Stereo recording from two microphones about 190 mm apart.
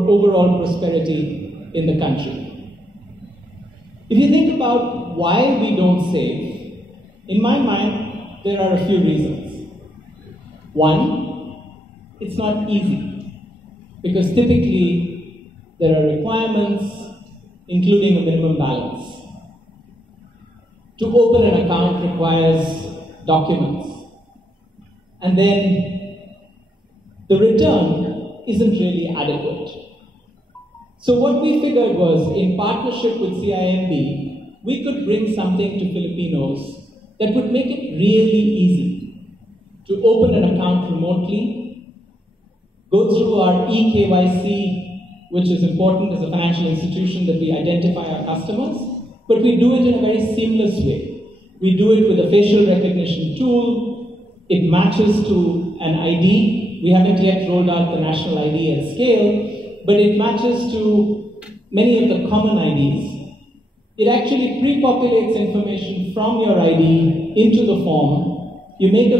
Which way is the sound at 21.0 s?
25° right (ahead or behind).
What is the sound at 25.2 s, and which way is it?
Speech, 25° right (ahead or behind).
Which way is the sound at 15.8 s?
25° right (ahead or behind).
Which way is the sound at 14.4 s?
25° right (ahead or behind).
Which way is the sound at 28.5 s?
25° right (ahead or behind).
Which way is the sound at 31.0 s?
25° right (ahead or behind).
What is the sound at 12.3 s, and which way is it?
A woman's voice, 30° right (ahead or behind).